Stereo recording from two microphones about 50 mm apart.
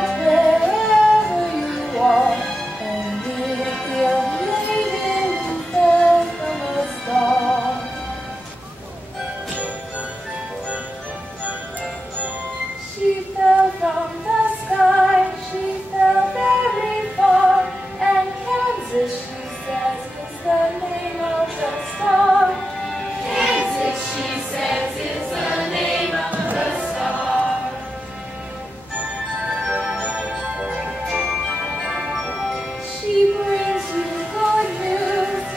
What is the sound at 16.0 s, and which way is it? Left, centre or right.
Music, centre.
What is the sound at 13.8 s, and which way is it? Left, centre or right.
Female singing, centre.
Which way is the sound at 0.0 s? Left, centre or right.
Centre.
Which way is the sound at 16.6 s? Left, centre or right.
Centre.